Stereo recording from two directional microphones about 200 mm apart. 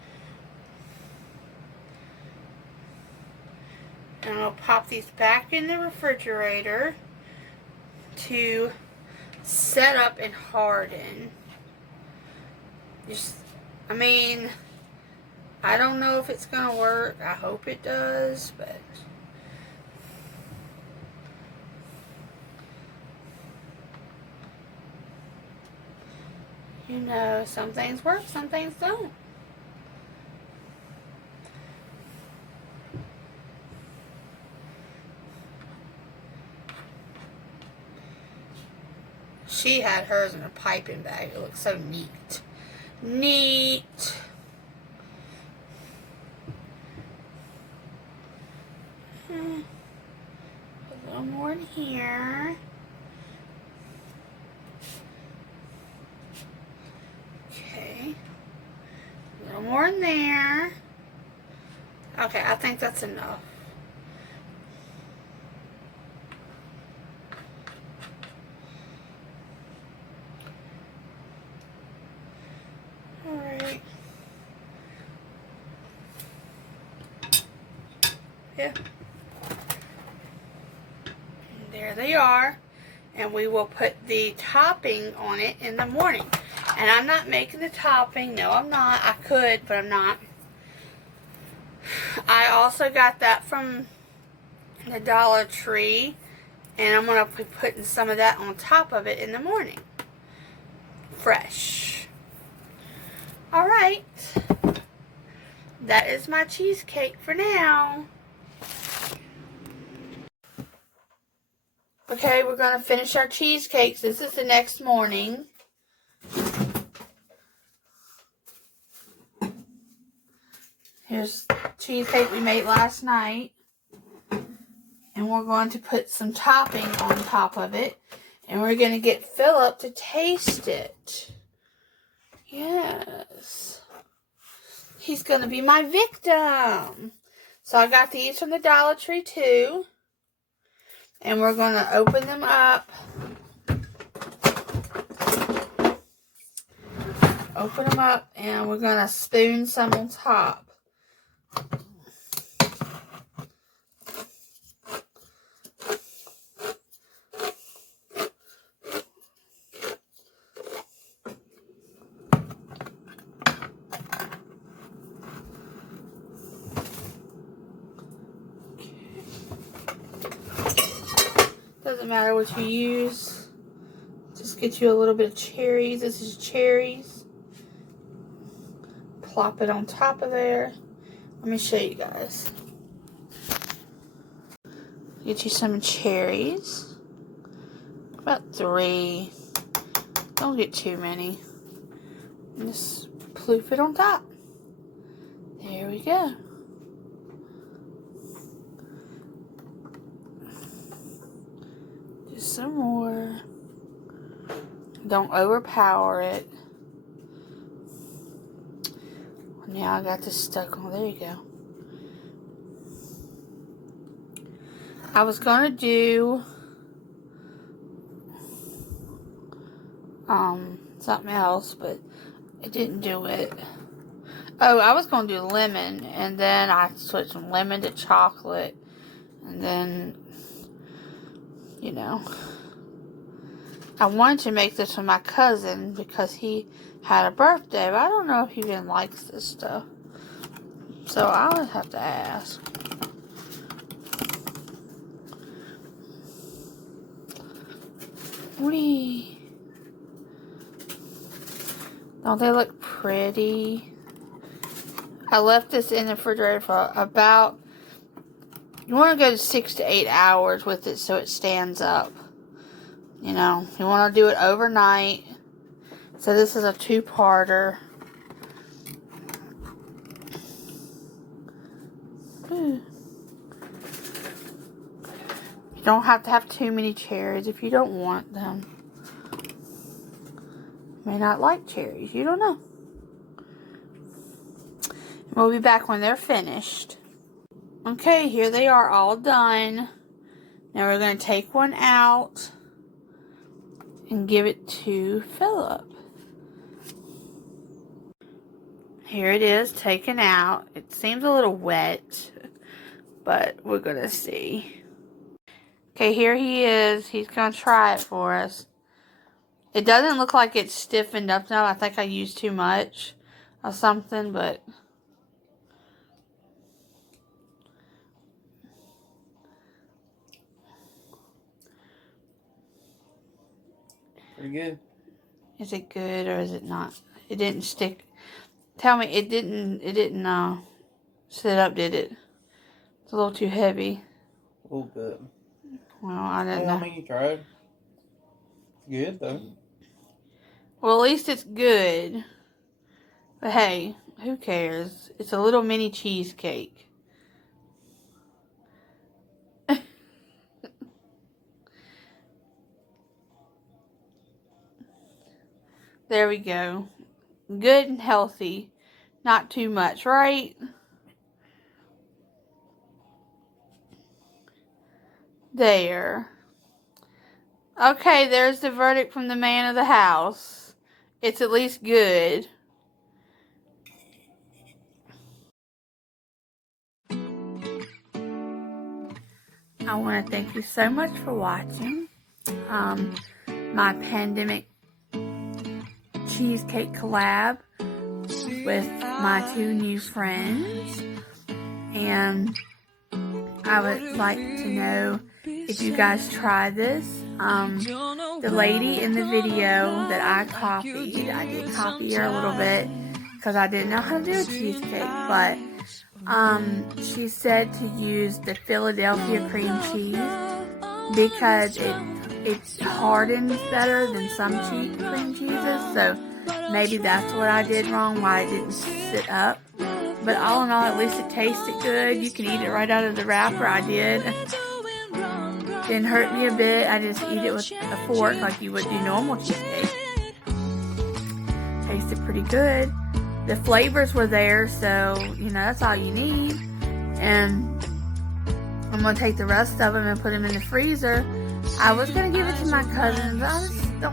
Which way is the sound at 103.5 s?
65° right (ahead or behind).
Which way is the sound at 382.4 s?
15° right (ahead or behind).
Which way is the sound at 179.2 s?
20° right (ahead or behind).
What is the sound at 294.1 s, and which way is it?
A woman's voice, 25° left (ahead or behind).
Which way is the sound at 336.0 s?
Centre (ahead or behind).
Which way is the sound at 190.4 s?
20° left (ahead or behind).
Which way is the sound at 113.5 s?
20° right (ahead or behind).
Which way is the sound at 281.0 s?
20° left (ahead or behind).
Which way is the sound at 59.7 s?
65° right (ahead or behind).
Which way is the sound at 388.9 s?
Centre (ahead or behind).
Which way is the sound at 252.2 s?
20° left (ahead or behind).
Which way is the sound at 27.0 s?
55° right (ahead or behind).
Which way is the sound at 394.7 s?
15° right (ahead or behind).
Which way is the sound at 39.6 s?
55° right (ahead or behind).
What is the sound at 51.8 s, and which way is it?
A woman's voice, 60° right (ahead or behind).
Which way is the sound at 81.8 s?
60° right (ahead or behind).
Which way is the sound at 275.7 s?
15° left (ahead or behind).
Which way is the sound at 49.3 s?
55° right (ahead or behind).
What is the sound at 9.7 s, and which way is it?
Speech, 60° right (ahead or behind).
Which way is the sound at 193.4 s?
25° left (ahead or behind).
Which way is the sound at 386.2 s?
10° right (ahead or behind).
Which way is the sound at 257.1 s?
20° left (ahead or behind).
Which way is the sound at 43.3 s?
55° right (ahead or behind).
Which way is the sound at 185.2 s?
20° left (ahead or behind).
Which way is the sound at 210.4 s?
20° left (ahead or behind).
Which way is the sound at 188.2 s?
20° left (ahead or behind).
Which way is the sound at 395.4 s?
Centre (ahead or behind).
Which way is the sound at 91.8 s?
65° right (ahead or behind).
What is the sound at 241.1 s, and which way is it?
A woman's voice, 20° left (ahead or behind).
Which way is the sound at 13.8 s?
55° right (ahead or behind).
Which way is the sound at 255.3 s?
20° left (ahead or behind).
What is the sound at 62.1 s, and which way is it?
A woman's voice, 65° right (ahead or behind).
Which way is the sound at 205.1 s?
20° left (ahead or behind).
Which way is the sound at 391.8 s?
10° right (ahead or behind).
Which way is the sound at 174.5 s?
15° right (ahead or behind).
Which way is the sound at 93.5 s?
65° right (ahead or behind).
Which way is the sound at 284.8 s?
20° left (ahead or behind).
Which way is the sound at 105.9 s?
65° right (ahead or behind).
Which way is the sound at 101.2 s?
65° right (ahead or behind).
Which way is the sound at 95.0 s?
65° right (ahead or behind).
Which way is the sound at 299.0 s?
10° left (ahead or behind).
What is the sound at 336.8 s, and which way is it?
Speech, 15° right (ahead or behind).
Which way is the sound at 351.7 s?
Centre (ahead or behind).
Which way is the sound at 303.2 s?
10° left (ahead or behind).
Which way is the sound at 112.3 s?
15° left (ahead or behind).